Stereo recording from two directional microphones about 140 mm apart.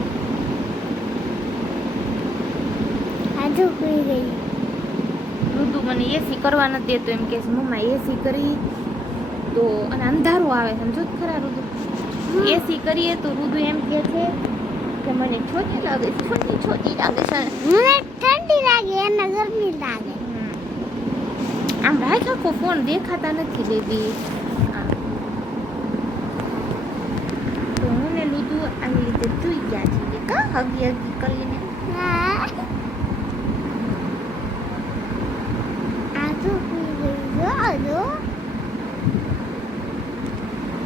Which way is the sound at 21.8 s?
15° right (ahead or behind).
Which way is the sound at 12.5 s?
20° right (ahead or behind).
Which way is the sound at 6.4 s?
15° right (ahead or behind).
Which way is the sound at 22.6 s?
30° right (ahead or behind).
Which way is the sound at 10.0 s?
20° right (ahead or behind).